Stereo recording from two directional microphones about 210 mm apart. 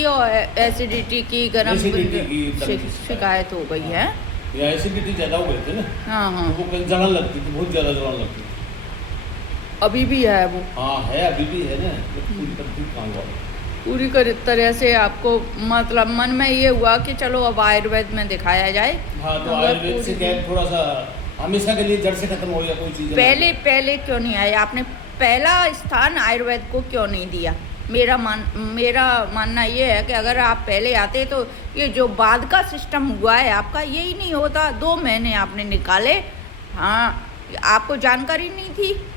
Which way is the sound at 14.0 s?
15° right (ahead or behind).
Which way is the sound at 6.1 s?
15° right (ahead or behind).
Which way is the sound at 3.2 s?
15° right (ahead or behind).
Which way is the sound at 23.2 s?
15° right (ahead or behind).